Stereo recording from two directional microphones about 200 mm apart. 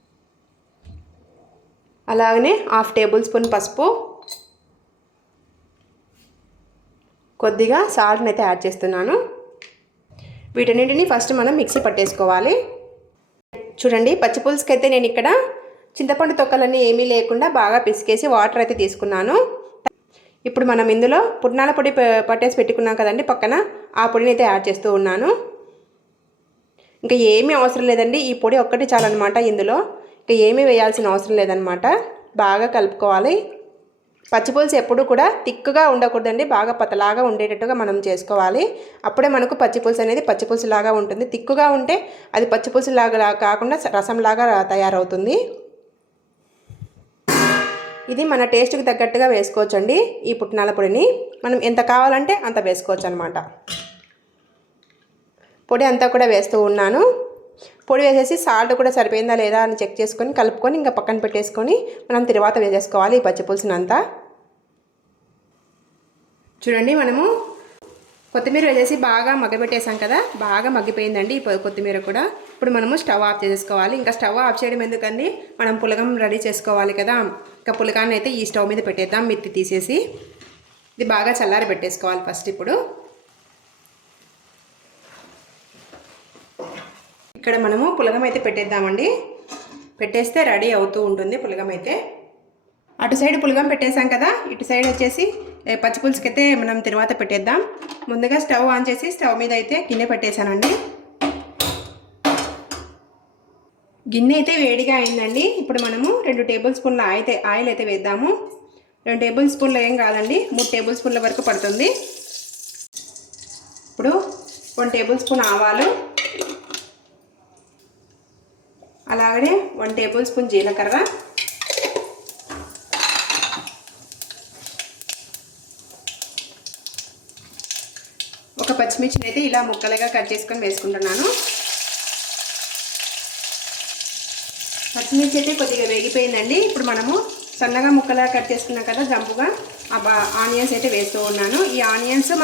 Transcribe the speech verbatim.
అలాగనే half table spoon పసుపు, కొద్దిగా సాల్ట్ని అయితే యాడ్ చేస్తున్నాను. వీటన్నిటిని ఫస్ట్ మనం మిక్సీ పట్టేసుకోవాలి. చూడండి, పచ్చిపులుసుకి అయితే నేను ఇక్కడ చింతపండు తొక్కలన్నీ ఏమీ లేకుండా బాగా పిసికేసి వాటర్ అయితే తీసుకున్నాను. ఇప్పుడు మనం ఇందులో పుట్నాల పొడి పట్టేసి పెట్టుకున్నాం కదండి పక్కన, ఆ పొడిని అయితే యాడ్ చేస్తూ ఉన్నాను. ఇంకా ఏమీ అవసరం లేదండి, ఈ పొడి ఒక్కటి చాలన్నమాట. ఇందులో ఇంకా ఏమీ వేయాల్సిన అవసరం లేదనమాట. బాగా కలుపుకోవాలి. పచ్చిపులుసు ఎప్పుడు కూడా తిక్కుగా ఉండకూడదండి, బాగా పతలాగా ఉండేటట్టుగా మనం చేసుకోవాలి. అప్పుడే మనకు పచ్చిపులుసు అనేది పచ్చిపులుసులాగా ఉంటుంది. తిక్కుగా ఉంటే అది పచ్చిపులుసులాగా కాకుండా రసంలాగా తయారవుతుంది. ఇది మన టేస్ట్కి తగ్గట్టుగా వేసుకోవచ్చండి. ఈ పుట్నాల పొడిని మనం ఎంత కావాలంటే అంత వేసుకోవచ్చు అనమాట. పొడి అంతా కూడా వేస్తూ ఉన్నాను. పొడి వేసేసి సాల్ట్ కూడా సరిపోయిందా లేదా అని చెక్ చేసుకొని కలుపుకొని ఇంకా పక్కన పెట్టేసుకొని మనం తర్వాత వేసేసుకోవాలి ఈ పచ్చిపులుసుని అంతా. చూడండి, మనము కొత్తిమీర వేసేసి బాగా మగ్గబెట్టేసాం కదా, బాగా మగ్గిపోయిందండి ఈ కొత్తిమీర కూడా. ఇప్పుడు మనము స్టవ్ ఆఫ్ చేసేసుకోవాలి. ఇంకా స్టవ్ ఆఫ్ చేయడం ఎందుకండి, మనం పులగం రెడీ చేసుకోవాలి కదా. ఇంకా పులగాన్ని అయితే ఈ స్టవ్ మీద పెట్టేద్దాం, మిత్తి తీసేసి. ఇది బాగా చల్లారి పెట్టేసుకోవాలి ఫస్ట్. ఇప్పుడు ఇక్కడ మనము పులగం అయితే పెట్టేద్దామండి. పెట్టేస్తే రెడీ అవుతూ ఉంటుంది పులగం అయితే. అటు సైడ్ పులగం పెట్టేసాం కదా, ఇటు సైడ్ వచ్చేసి పచ్చిపులుసుకి అయితే మనం తర్వాత పెట్టేద్దాం. ముందుగా స్టవ్ ఆన్ చేసి స్టవ్ మీద అయితే గిన్నె పెట్టేశానండి. గిన్నె అయితే వేడిగా అయిందండి. ఇప్పుడు మనము రెండు టేబుల్ స్పూన్ల అయితే ఆయిల్ అయితే వేద్దాము. రెండు టేబుల్ స్పూన్లు ఏం కాదండి, మూడు టేబుల్ స్పూన్ల వరకు పడుతుంది. ఇప్పుడు వన్ టేబుల్ స్పూన్ ఆవాలు, అలాగనే వన్ టేబుల్ స్పూన్ జీలకర్ర, ఒక పచ్చిమిర్చిని అయితే ఇలా ముక్కలుగా కట్ చేసుకొని వేసుకుంటున్నాను. పచ్చిమిర్చి అయితే కొద్దిగా వేగిపోయిందండి. ఇప్పుడు మనము సన్నగా ముక్కలుగా కట్ చేసుకున్నాం కదా జంపుగా, ఆ ఆనియన్స్ అయితే వేస్తూ ఉన్నాను. ఈ ఆనియన్స్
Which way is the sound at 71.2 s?
55° right (ahead or behind).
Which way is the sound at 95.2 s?
60° left (ahead or behind).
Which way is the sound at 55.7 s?
Centre (ahead or behind).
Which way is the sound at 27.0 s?
5° right (ahead or behind).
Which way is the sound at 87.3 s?
55° right (ahead or behind).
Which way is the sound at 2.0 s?
5° right (ahead or behind).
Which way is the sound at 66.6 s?
50° right (ahead or behind).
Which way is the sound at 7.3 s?
10° right (ahead or behind).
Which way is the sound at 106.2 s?
55° left (ahead or behind).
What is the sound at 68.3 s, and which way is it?
A woman's voice, 50° right (ahead or behind).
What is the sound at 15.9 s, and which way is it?
A woman's voice, 10° right (ahead or behind).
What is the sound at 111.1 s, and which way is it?
A woman's voice, 60° left (ahead or behind).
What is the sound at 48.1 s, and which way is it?
A woman's voice, 10° right (ahead or behind).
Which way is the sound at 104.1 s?
60° left (ahead or behind).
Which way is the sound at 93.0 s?
40° left (ahead or behind).